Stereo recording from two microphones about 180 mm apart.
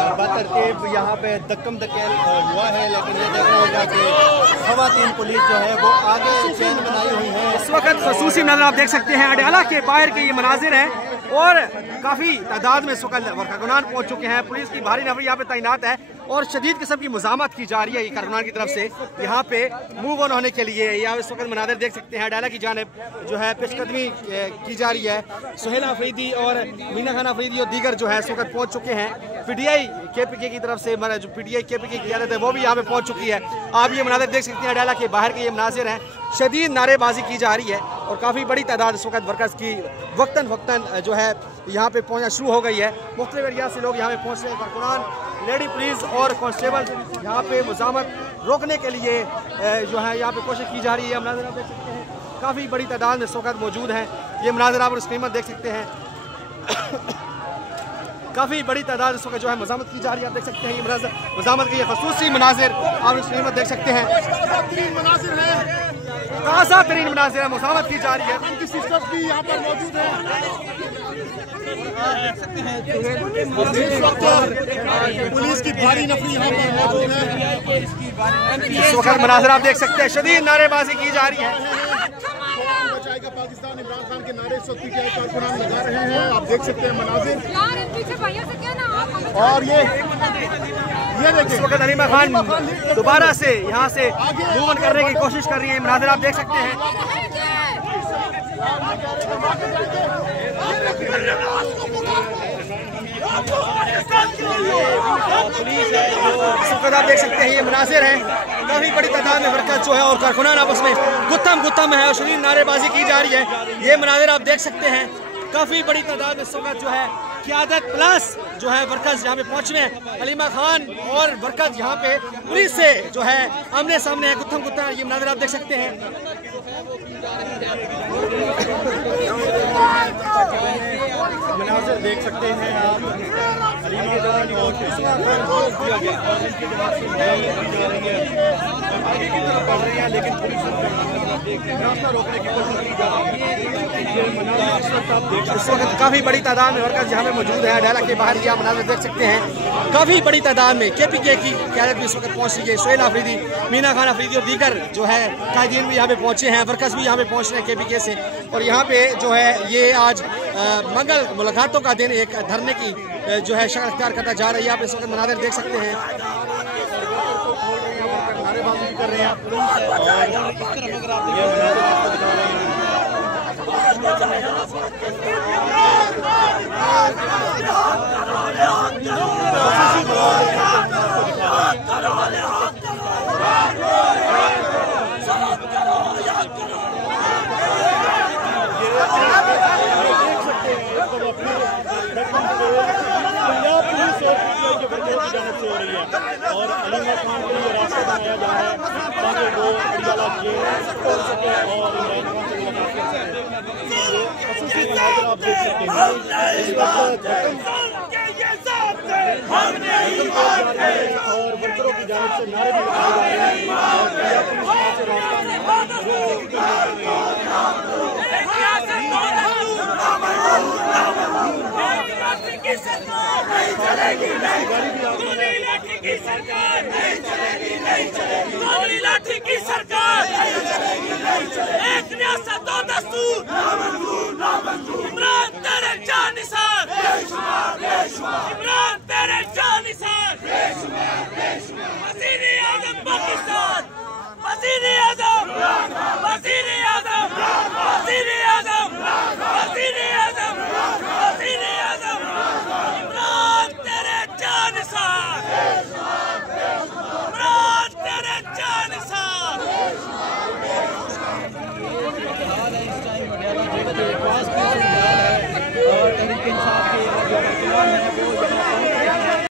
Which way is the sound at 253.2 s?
Centre (ahead or behind).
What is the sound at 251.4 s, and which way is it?
Battle cry, centre (ahead or behind).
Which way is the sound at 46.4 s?
5° right (ahead or behind).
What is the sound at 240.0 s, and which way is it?
Battle cry, 45° right (ahead or behind).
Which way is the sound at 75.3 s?
60° left (ahead or behind).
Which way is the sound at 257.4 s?
Centre (ahead or behind).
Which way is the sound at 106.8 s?
15° right (ahead or behind).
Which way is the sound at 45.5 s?
10° left (ahead or behind).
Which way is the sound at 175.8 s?
35° right (ahead or behind).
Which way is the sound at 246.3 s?
5° right (ahead or behind).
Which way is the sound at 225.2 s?
45° right (ahead or behind).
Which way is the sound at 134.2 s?
75° right (ahead or behind).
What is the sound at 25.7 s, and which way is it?
A man's voice, 35° left (ahead or behind).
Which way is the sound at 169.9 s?
30° right (ahead or behind).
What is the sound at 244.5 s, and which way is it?
Speech, 5° right (ahead or behind).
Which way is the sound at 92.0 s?
15° left (ahead or behind).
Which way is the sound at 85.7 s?
60° left (ahead or behind).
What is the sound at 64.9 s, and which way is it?
A man's voice, 50° left (ahead or behind).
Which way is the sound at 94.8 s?
10° left (ahead or behind).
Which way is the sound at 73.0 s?
50° right (ahead or behind).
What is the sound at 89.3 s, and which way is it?
Speech, 20° left (ahead or behind).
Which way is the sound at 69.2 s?
45° left (ahead or behind).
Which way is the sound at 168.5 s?
65° right (ahead or behind).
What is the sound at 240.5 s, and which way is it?
Crowd, 60° right (ahead or behind).